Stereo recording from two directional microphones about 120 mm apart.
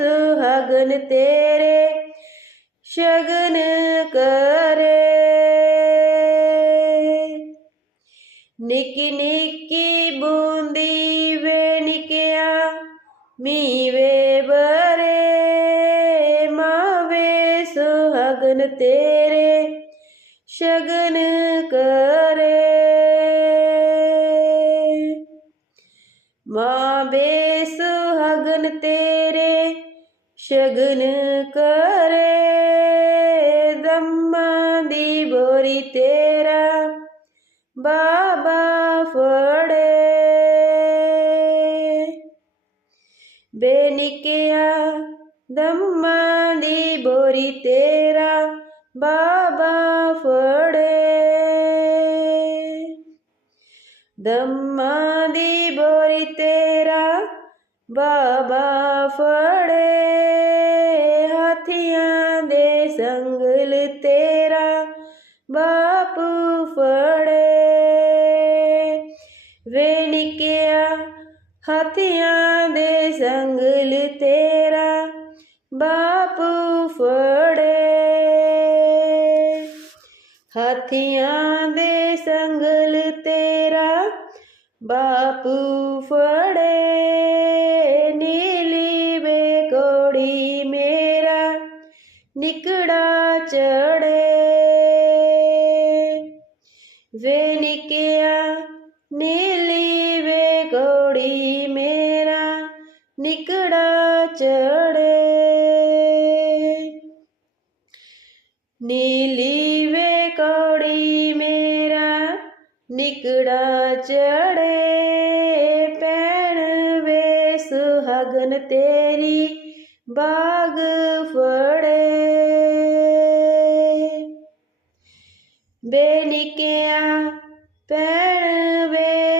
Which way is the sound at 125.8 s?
30° right (ahead or behind).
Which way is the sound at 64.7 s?
25° right (ahead or behind).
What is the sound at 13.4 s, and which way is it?
Mantra, 20° right (ahead or behind).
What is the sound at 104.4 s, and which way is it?
Music, 30° right (ahead or behind).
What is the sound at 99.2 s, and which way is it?
Female singing, 30° right (ahead or behind).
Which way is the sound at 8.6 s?
25° right (ahead or behind).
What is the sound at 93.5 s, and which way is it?
Music, 25° right (ahead or behind).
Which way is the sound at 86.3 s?
25° right (ahead or behind).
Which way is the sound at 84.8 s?
25° right (ahead or behind).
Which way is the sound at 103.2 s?
30° right (ahead or behind).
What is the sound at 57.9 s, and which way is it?
Mantra, 25° right (ahead or behind).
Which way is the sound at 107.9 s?
35° right (ahead or behind).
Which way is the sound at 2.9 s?
25° right (ahead or behind).